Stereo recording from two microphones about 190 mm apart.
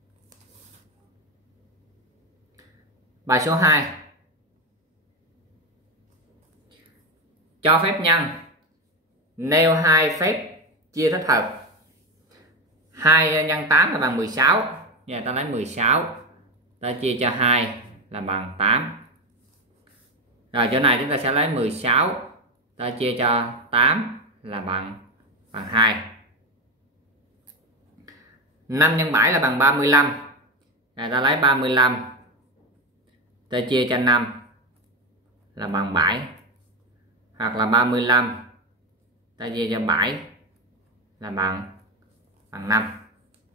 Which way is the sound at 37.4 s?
20° right (ahead or behind).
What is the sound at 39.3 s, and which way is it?
Speech, 20° right (ahead or behind).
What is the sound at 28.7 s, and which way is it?
Speech, 15° right (ahead or behind).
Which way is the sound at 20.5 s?
30° right (ahead or behind).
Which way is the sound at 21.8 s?
30° right (ahead or behind).